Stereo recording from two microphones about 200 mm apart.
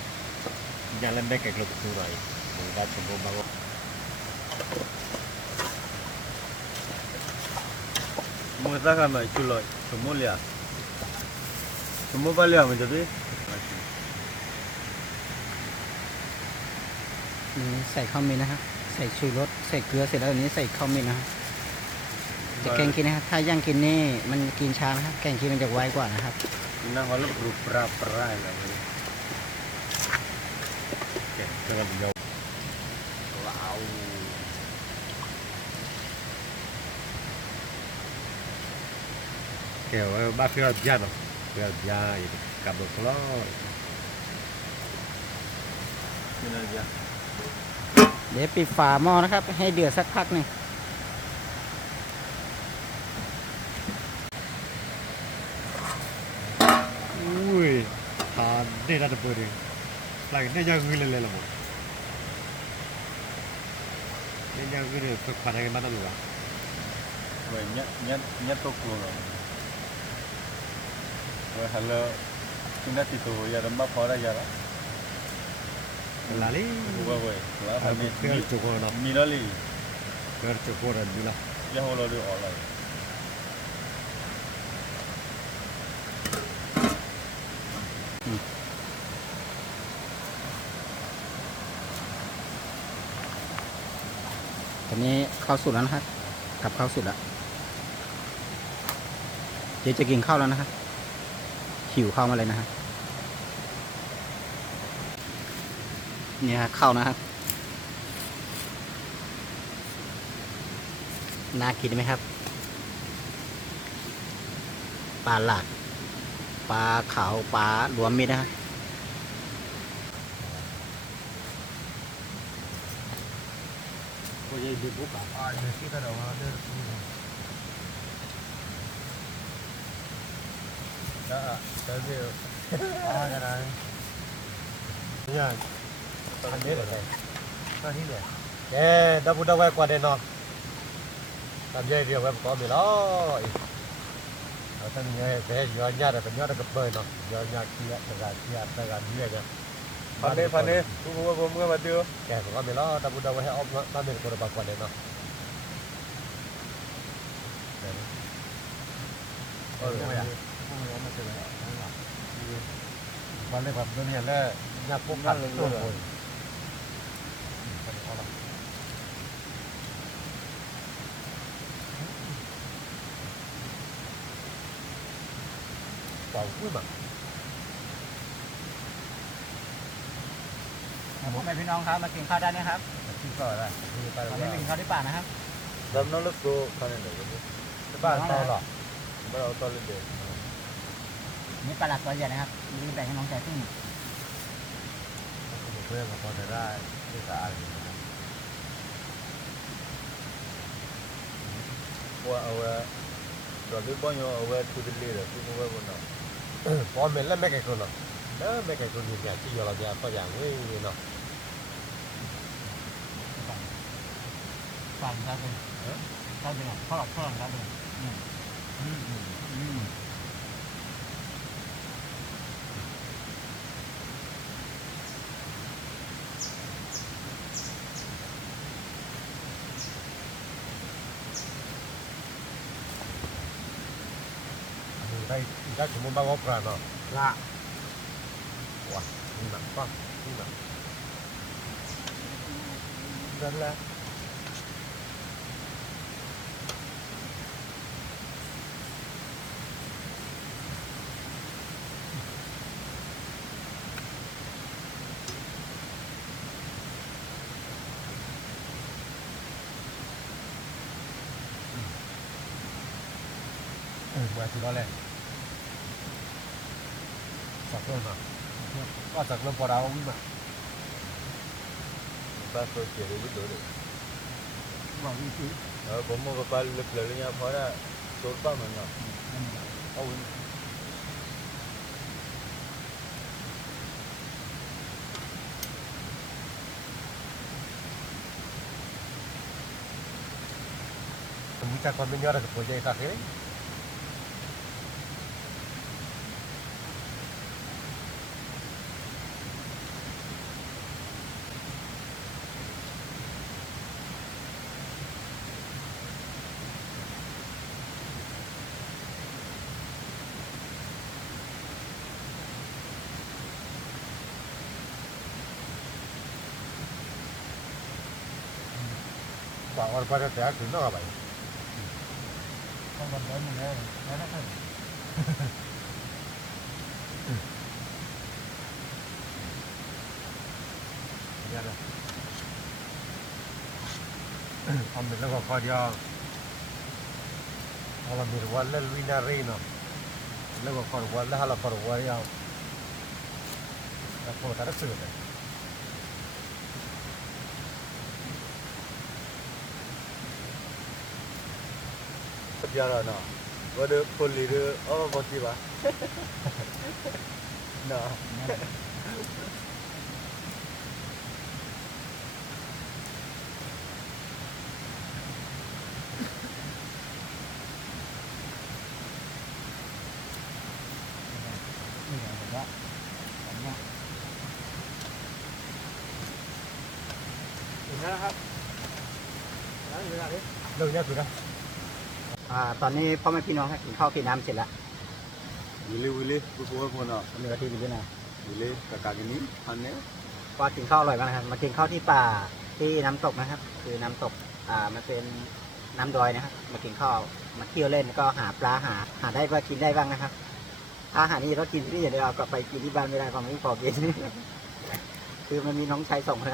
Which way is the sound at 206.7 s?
20° right (ahead or behind).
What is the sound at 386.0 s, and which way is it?
Speech, 15° left (ahead or behind).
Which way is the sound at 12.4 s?
10° right (ahead or behind).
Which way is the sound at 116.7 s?
Centre (ahead or behind).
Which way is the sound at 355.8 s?
15° left (ahead or behind).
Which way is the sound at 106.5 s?
Centre (ahead or behind).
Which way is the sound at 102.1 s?
Centre (ahead or behind).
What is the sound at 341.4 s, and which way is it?
Speech, 15° right (ahead or behind).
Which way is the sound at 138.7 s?
20° right (ahead or behind).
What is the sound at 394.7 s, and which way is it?
Speech, 15° right (ahead or behind).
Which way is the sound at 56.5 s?
Centre (ahead or behind).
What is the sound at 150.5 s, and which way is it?
Speech, 10° left (ahead or behind).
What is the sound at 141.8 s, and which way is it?
Speech, 20° right (ahead or behind).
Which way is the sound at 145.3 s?
20° right (ahead or behind).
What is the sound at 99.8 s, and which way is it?
Speech, centre (ahead or behind).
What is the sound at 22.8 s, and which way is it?
Speech, 5° left (ahead or behind).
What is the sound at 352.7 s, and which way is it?
Speech, 15° left (ahead or behind).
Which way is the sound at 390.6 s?
15° right (ahead or behind).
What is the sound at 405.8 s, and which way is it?
Speech, 15° right (ahead or behind).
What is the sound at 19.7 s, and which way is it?
Speech, 5° left (ahead or behind).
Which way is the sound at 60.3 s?
50° right (ahead or behind).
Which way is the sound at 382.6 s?
15° right (ahead or behind).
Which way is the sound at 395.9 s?
15° right (ahead or behind).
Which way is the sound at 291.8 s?
15° right (ahead or behind).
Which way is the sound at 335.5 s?
15° right (ahead or behind).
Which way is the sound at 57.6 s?
50° right (ahead or behind).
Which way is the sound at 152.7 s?
20° right (ahead or behind).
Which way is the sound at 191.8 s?
5° right (ahead or behind).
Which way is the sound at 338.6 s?
15° right (ahead or behind).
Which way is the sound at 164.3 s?
20° right (ahead or behind).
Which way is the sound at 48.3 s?
10° right (ahead or behind).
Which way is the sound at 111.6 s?
Centre (ahead or behind).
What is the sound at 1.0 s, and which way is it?
Speech, 40° right (ahead or behind).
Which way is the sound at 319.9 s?
15° right (ahead or behind).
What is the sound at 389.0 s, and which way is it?
Speech, 15° left (ahead or behind).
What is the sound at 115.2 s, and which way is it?
Speech, centre (ahead or behind).